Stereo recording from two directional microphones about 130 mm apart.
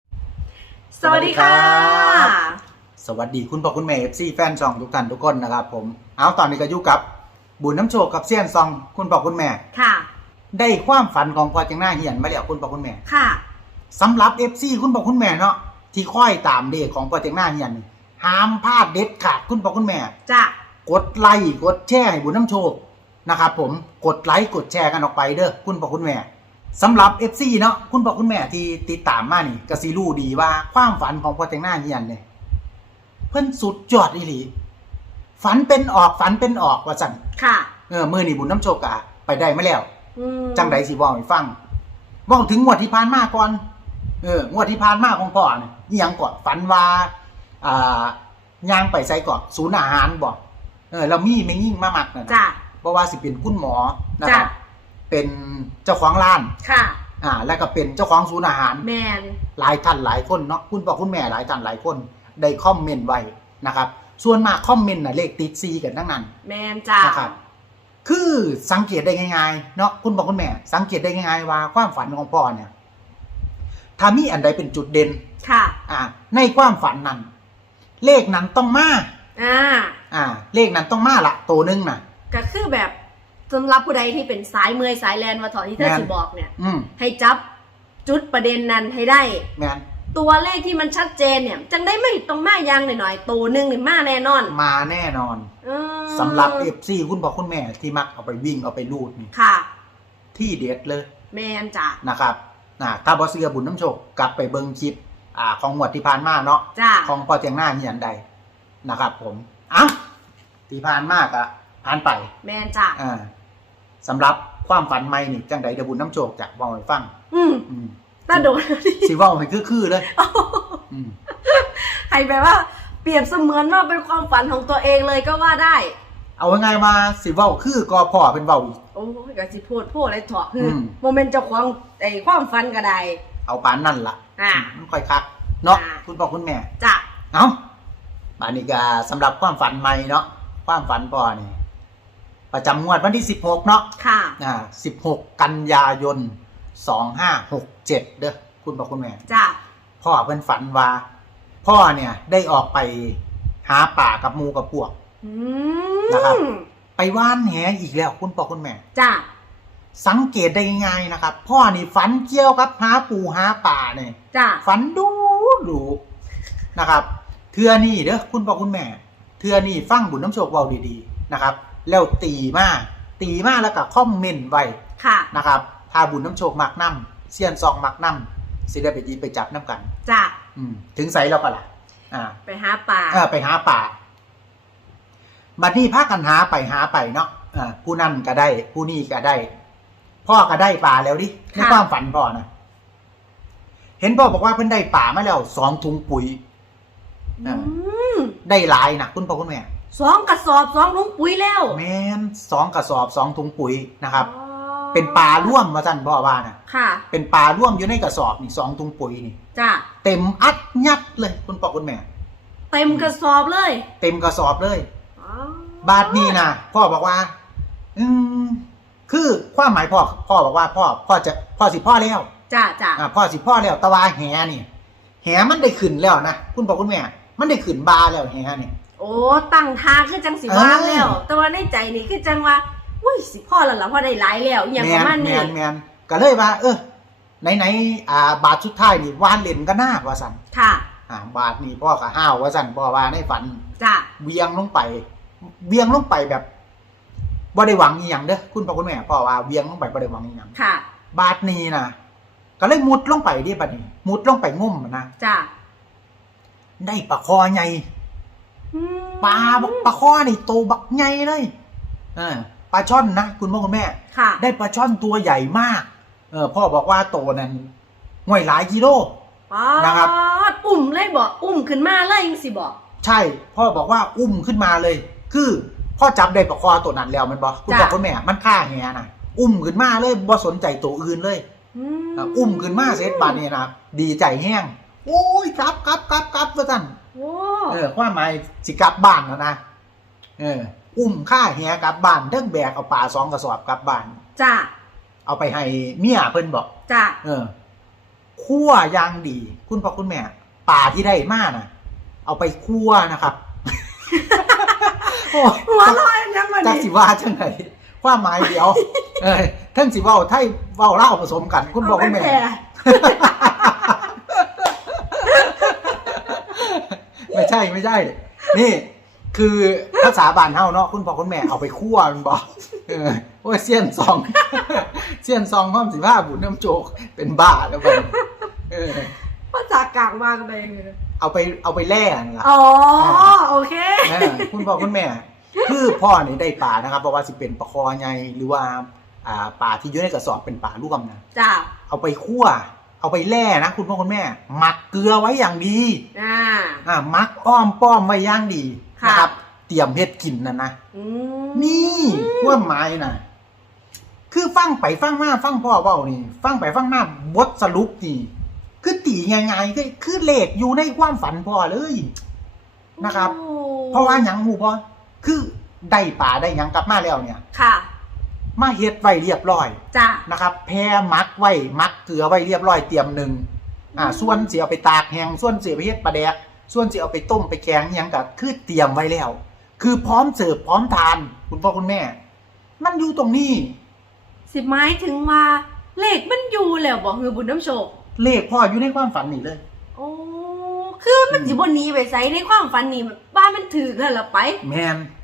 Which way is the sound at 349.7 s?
20° left (ahead or behind).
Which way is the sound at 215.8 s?
25° left (ahead or behind).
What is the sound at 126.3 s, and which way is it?
A man's voice, 20° left (ahead or behind).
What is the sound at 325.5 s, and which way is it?
Speech, 30° left (ahead or behind).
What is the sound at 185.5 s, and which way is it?
A man's voice, 25° left (ahead or behind).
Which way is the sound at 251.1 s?
20° left (ahead or behind).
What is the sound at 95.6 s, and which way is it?
Speech, 15° right (ahead or behind).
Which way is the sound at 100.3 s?
20° left (ahead or behind).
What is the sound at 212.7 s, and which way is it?
A woman's voice, 15° right (ahead or behind).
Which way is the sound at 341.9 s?
20° left (ahead or behind).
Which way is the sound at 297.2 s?
20° left (ahead or behind).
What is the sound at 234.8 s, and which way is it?
Speech, 25° left (ahead or behind).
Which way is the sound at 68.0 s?
20° left (ahead or behind).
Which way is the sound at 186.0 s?
20° left (ahead or behind).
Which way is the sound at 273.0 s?
25° left (ahead or behind).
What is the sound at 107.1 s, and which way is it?
Speech, 20° left (ahead or behind).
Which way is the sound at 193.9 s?
20° left (ahead or behind).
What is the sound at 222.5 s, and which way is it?
A woman's voice, 15° right (ahead or behind).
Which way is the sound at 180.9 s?
20° left (ahead or behind).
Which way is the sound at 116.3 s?
25° left (ahead or behind).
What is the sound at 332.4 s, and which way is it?
A woman's voice, 25° right (ahead or behind).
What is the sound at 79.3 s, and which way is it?
A woman's voice, 15° right (ahead or behind).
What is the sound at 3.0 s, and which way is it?
A man's voice, 25° left (ahead or behind).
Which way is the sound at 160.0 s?
25° left (ahead or behind).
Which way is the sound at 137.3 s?
25° left (ahead or behind).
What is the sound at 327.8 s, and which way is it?
Dog, 20° right (ahead or behind).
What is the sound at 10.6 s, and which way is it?
A man's voice, 20° left (ahead or behind).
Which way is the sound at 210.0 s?
20° left (ahead or behind).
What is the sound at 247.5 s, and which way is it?
Speech, 20° left (ahead or behind).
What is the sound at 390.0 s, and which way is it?
A woman's voice, 15° right (ahead or behind).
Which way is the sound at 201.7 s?
25° left (ahead or behind).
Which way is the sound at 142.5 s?
20° left (ahead or behind).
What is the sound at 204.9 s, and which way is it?
Speech, 20° left (ahead or behind).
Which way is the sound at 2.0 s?
15° right (ahead or behind).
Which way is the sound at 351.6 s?
20° left (ahead or behind).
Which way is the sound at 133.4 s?
25° left (ahead or behind).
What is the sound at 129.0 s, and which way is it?
A woman's voice, 20° right (ahead or behind).